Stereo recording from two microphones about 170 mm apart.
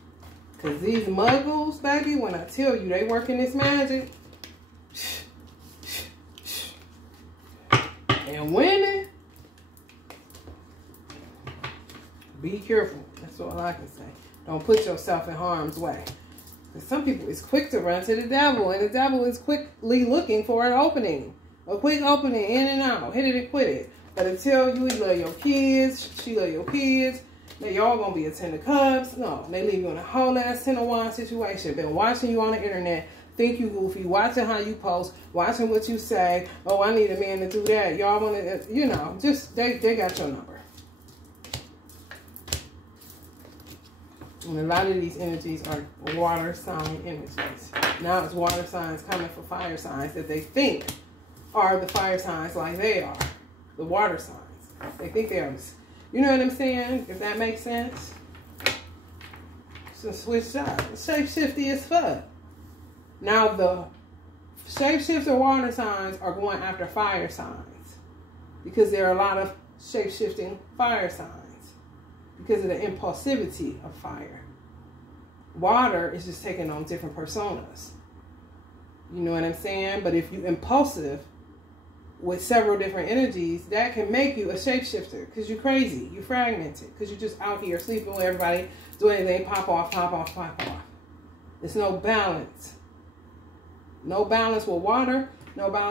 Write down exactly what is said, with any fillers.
Because these muggles, baby, when I tell you they working this magic and winning, be careful. That's all I can say. Don't put yourself in harm's way. Because some people is quick to run to the devil, and the devil is quickly looking for an opening. A quick opening, in and out. Hit it and quit it. But to tell you, you love your kids, she love your kids, that y'all gonna be a ten of cups. No, they leave you in a whole ass ten of wands situation. Been watching you on the internet, think you goofy, watching how you post, watching what you say. Oh, I need a man to do that. Y'all wanna, you know, just, they, they got your number. And a lot of these energies are water sign energies. Now it's water signs coming for fire signs that they think are the fire signs like they are. The water signs. They think they are. You know what I'm saying? If that makes sense. So switch up. Shape-shifty as fuck. Now the shape-shifter water signs are going after fire signs. Because there are a lot of shape-shifting fire signs. Because of the impulsivity of fire. Water is just taking on different personas. You know what I'm saying? But if you're impulsive with several different energies, that can make you a shapeshifter because you're crazy, you're fragmented, because you're just out here sleeping with everybody, doing anything, pop off, pop off, pop off. There's no balance. No balance with water, no balance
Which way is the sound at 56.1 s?
20° left (ahead or behind).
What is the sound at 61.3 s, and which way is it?
Speech, 15° left (ahead or behind).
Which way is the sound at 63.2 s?
20° left (ahead or behind).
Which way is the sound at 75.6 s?
20° left (ahead or behind).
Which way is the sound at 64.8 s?
20° left (ahead or behind).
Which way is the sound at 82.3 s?
20° left (ahead or behind).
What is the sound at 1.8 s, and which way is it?
Speech, 15° left (ahead or behind).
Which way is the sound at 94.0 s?
25° left (ahead or behind).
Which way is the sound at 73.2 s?
20° left (ahead or behind).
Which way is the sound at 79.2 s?
20° left (ahead or behind).